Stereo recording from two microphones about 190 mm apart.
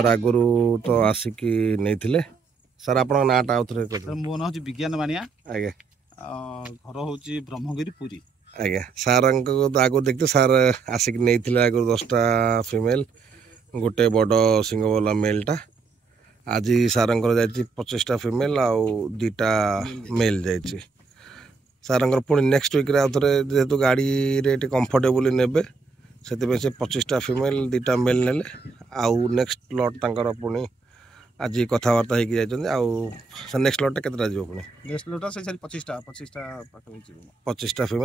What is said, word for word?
आगुरी तो आसिक नहीं सर आप नाटा आउ मो ना हूँ विज्ञान मानिया आज्ञा घर हूँ ब्रह्मगिरी पुरी आज्ञा सार तो आगुरी देखते सार आसिक नहीं आगुरी दसटा फिमेल गोटे बड़ सिंह वाला मेलटा आज सार जा पच्चीसटा फिमेल आउ दीटा मेल जा सार पुणी नेक्स्ट वीक जेहेतु गाड़ी रेट कंफर्टेबली ने से पच्चीसटा फिमेल दीटा मेल ने आउ नेक्स्ट लट तांकर पुणी आज कथबार्ता हो नेक्स्ट लट केतटा जी पुणी नेक्स्ट लट से पच्चीसटा पच्चीसटा पच्चीसटा फिमेल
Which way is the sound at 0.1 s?
5° left (ahead or behind).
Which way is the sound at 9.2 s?
55° right (ahead or behind).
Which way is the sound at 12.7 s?
5° left (ahead or behind).